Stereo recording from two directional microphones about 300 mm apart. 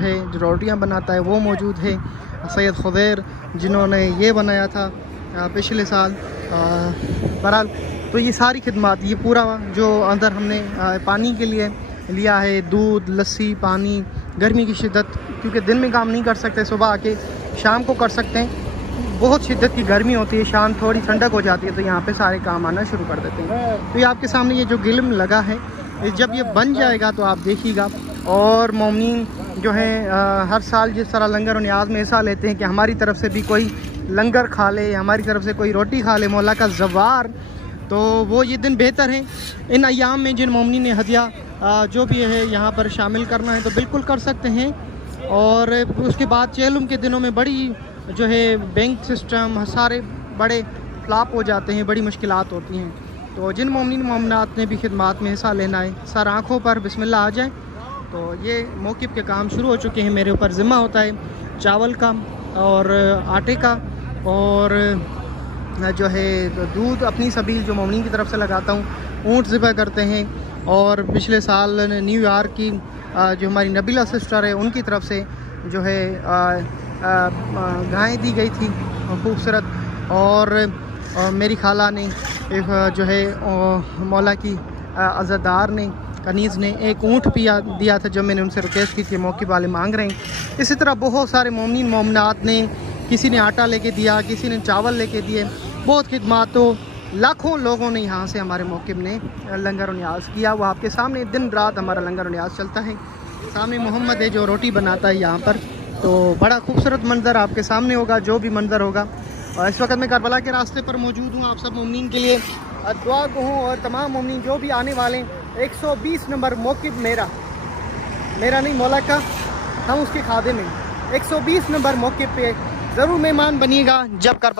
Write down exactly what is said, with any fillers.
है जो रोटियां बनाता है वो मौजूद है। सैयद खुदैर जिन्होंने ये बनाया था पिछले साल। बहरहाल तो ये सारी खिदमात, ये पूरा जो अंदर हमने पानी के लिए लिया है, दूध, लस्सी, पानी, गर्मी की शिद्दत, क्योंकि दिन में काम नहीं कर सकते, सुबह आके शाम को कर सकते हैं। बहुत शिद्दत की गर्मी होती है, शाम थोड़ी ठंडक हो जाती है तो यहाँ पे सारे काम आना शुरू कर देते हैं। तो ये आपके सामने ये जो गिल्म लगा है, जब ये बन जाएगा तो आप देखिएगा। और मोमिन जो है हर साल जिस तरह लंगर और न्याज में हिस्सा लेते हैं कि हमारी तरफ से भी कोई लंगर खा ले, हमारी तरफ से कोई रोटी खा ले, मौला का ज़वार, तो वो ये दिन बेहतर है। इन अयाम में जिन मोमिन ने हदिया जो भी है यहाँ पर शामिल करना है तो बिल्कुल कर सकते हैं। और उसके बाद चेलुम के दिनों में बड़ी जो है बैंक सिस्टम सारे बड़े फ्लॉप हो जाते हैं, बड़ी मुश्किलात होती हैं। तो जिन मोमिन मोमिनात ने भी खिदमात में हिस्सा लेना है, सर आँखों पर बिस्मिल्लाह आ जाए। तो ये मौक़िफ़ के काम शुरू हो चुके हैं। मेरे ऊपर ज़िम्मा होता है चावल का और आटे का और जो है दूध अपनी सबील जो मोमिन की तरफ से लगाता हूँ। ऊँट ज़िबा करते हैं और पिछले साल न्यूयॉर्क की जो हमारी नबीला सिस्टर है उनकी तरफ से जो है गायें दी गई थी खूबसूरत, और मेरी खाला ने जो है मौला की अज़ादार ने कनीज़ ने एक ऊँट पिया दिया था जब मैंने उनसे रिक्वेस्ट की थी, मौके वाले मांग रहे हैं। इसी तरह बहुत सारे मोमिन मोमिनात ने, किसी ने आटा लेके दिया, किसी ने चावल लेके दिए, बहुत खिदमात। तो लाखों लोगों ने यहाँ से हमारे मौक़िफ़ ने लंगर और न्याज किया। वो आपके सामने दिन रात हमारा लंगर और न्याज चलता है। सामने मोहम्मद है जो रोटी बनाता है यहाँ पर, तो बड़ा खूबसूरत मंज़र आपके सामने होगा जो भी मंज़र होगा। और इस वक्त मैं करबला के रास्ते पर मौजूद हूँ। आप सब मोमिन के लिए दुआ को हूँ और तमाम मोमिन जो भी आने वाले एक सौ बीस नंबर मौक़िफ़ मेरा मेरा नहीं मौला का, हम उसके खादे में एक सौ बीस नंबर मौक़िफ़ पे ज़रूर मेहमान बनिएगा जब कर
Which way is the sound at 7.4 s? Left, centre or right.
Centre.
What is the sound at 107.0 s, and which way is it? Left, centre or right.
Speech, centre.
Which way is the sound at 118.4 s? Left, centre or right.
Centre.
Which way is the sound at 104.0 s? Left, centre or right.
Centre.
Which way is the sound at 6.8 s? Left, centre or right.
Centre.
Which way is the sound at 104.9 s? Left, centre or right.
Right.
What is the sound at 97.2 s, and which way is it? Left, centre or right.
Speech, centre.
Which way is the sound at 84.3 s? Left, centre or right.
Centre.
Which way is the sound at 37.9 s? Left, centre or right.
Centre.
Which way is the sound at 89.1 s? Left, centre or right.
Centre.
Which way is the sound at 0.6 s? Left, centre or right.
Centre.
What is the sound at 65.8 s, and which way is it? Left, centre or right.
Speech, centre.